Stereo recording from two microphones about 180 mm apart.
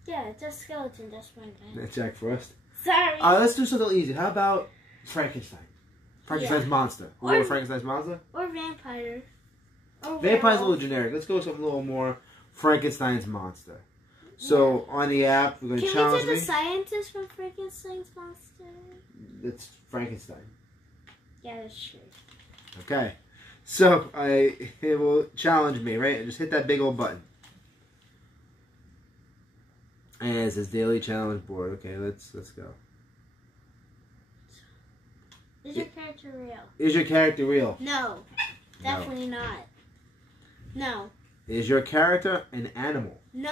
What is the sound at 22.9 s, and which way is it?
Speech, 15° left (ahead or behind).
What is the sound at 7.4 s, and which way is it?
Speech, 15° left (ahead or behind).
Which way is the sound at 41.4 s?
15° left (ahead or behind).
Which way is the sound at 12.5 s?
15° left (ahead or behind).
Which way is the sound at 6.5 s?
15° left (ahead or behind).